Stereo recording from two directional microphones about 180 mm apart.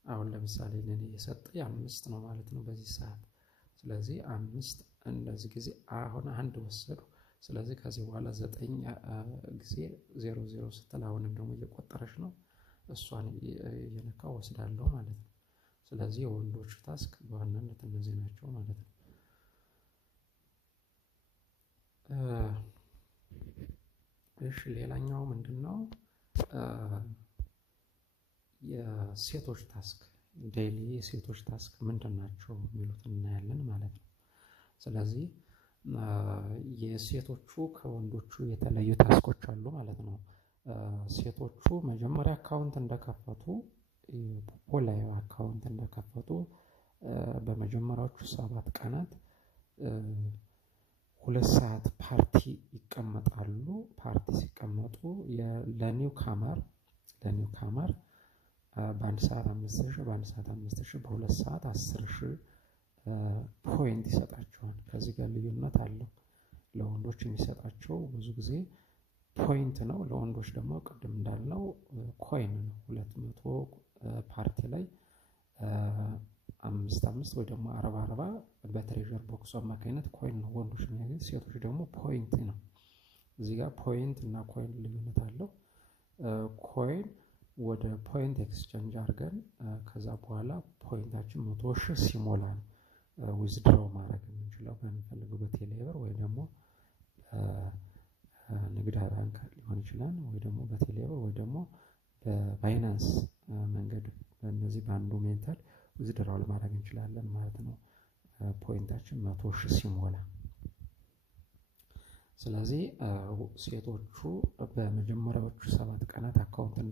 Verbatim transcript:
አሁን ለምሳሌ ለኔ የሰጠኝ አምስት ነው ማለት ነው በዚህ ሰዓት ስለዚህ አምስት እንደዚህ ጊዜ አሁን አንድ ወሰዱ ስለዚህ ከዚህ በኋላ ዘጠኝ ጊዜ ዜሮ ዜሮ ስትል አሁንም ደግሞ እየቆጠረሽ ነው እሷን እየነካው ወስዳለሁ ማለት ነው ስለዚህ ወንዶች ታስክ በዋናነት እነዚህ ናቸው ማለት ነው እሺ ሌላኛው ምንድነው የሴቶች ታስክ ዴይሊ የሴቶች ታስክ ምንድናቸው የሚሉት እናያለን ማለት ነው ስለዚህ የሴቶቹ ከወንዶቹ የተለያዩ ታስኮች አሉ ማለት ነው ሴቶቹ መጀመሪያ አካውንት እንደከፈቱ ኦንላይን አካውንት እንደከፈቱ በመጀመሪያዎቹ ሰባት ቀናት ሁለት ሰዓት ፓርቲ ይቀመጣሉ ፓርቲ ሲቀመጡ ለኒው ካመር ለኒው ካመር በአንድ ሰዓት አምስት ሺህ በአንድ ሰዓት አምስት ሺህ በሁለት ሰዓት አስር ሺህ ፖይንት ይሰጣቸዋል ከዚህ ጋር ልዩነት አለው ለወንዶች የሚሰጣቸው ብዙ ጊዜ ፖይንት ነው ለወንዶች ደግሞ ቅድም እንዳልነው ኮይን ነው ሁለት መቶ ፓርቲ ላይ አምስት አምስት ወይ ደግሞ አርባ አርባ በትሬዠር ቦክስ አማካይነት ኮይን ነው ወንዶች የሚያገኙት ሴቶች ደግሞ ፖይንት ነው እዚህ ጋር ፖይንት እና ኮይን ልዩነት አለው ኮይን ወደ ፖይንት ኤክስቼንጅ አድርገን ከዛ በኋላ ፖይንታችን መቶ ሺህ ሲሞላ ነው ዊዝድሮው ማድረግ የምንችለው በሚፈልገው በቴሌብር ወይ ደግሞ ንግድ ባንክ ሊሆን ይችላል ወይ ደግሞ በቴሌብር ወይ ደግሞ በባይናንስ መንገድ በእነዚህ ባንዱ ሜተድ ዊዝድሮው ማድረግ እንችላለን ማለት ነው ፖይንታችን መቶ ሺህ ሲሞላ ስለዚህ ሴቶቹ በመጀመሪያዎቹ ሰባት ቀናት አካውንት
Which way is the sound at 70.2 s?
35° right (ahead or behind).